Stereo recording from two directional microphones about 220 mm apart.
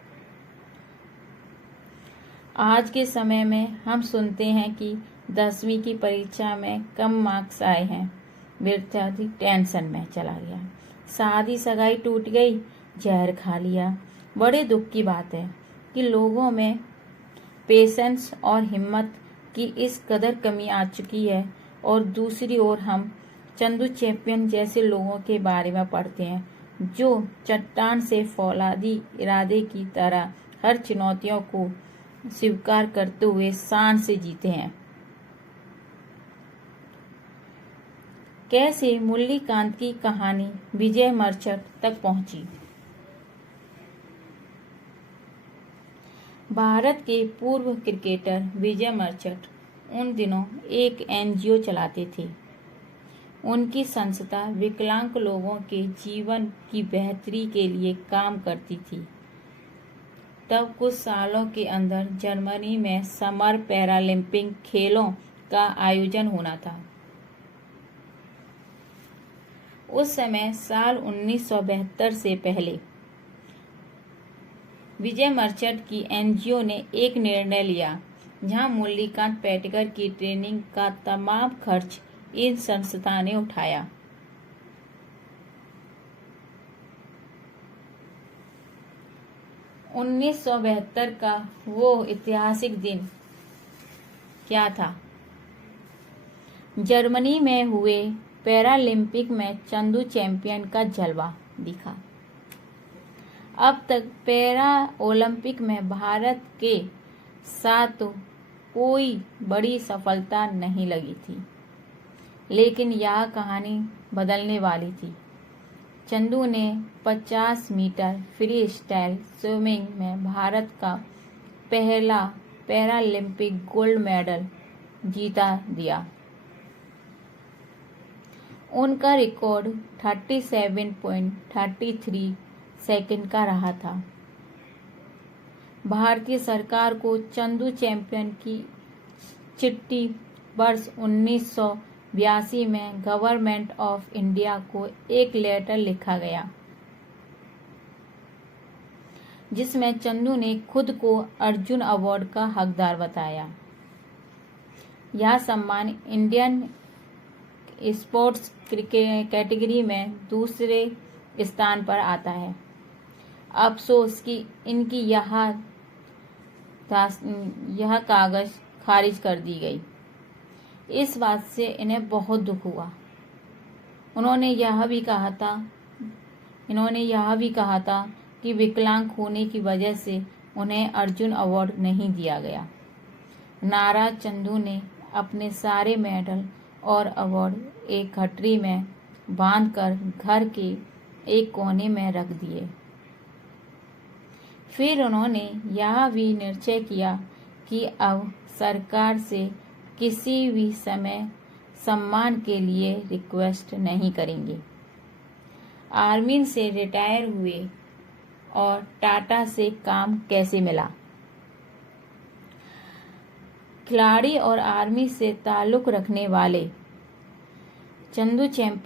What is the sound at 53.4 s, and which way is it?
A woman's voice, 25° right (ahead or behind).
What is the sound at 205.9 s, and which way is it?
A woman's voice, 25° right (ahead or behind).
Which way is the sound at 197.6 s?
20° right (ahead or behind).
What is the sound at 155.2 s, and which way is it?
Speech, 20° right (ahead or behind).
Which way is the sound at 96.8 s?
20° right (ahead or behind).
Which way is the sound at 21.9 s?
25° right (ahead or behind).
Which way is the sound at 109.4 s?
20° right (ahead or behind).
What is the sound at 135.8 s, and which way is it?
A woman's voice, 20° right (ahead or behind).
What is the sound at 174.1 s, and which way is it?
Speech, 20° right (ahead or behind).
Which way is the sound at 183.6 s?
20° right (ahead or behind).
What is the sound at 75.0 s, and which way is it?
A woman's voice, 35° right (ahead or behind).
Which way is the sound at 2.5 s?
25° right (ahead or behind).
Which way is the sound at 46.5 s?
25° right (ahead or behind).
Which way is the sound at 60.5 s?
30° right (ahead or behind).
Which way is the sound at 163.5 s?
20° right (ahead or behind).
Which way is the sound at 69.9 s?
35° right (ahead or behind).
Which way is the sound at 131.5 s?
20° right (ahead or behind).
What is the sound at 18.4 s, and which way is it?
A woman's voice, 25° right (ahead or behind).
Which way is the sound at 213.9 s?
25° right (ahead or behind).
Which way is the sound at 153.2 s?
25° right (ahead or behind).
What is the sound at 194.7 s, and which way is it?
A woman's voice, 20° right (ahead or behind).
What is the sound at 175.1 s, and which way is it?
A woman's voice, 25° right (ahead or behind).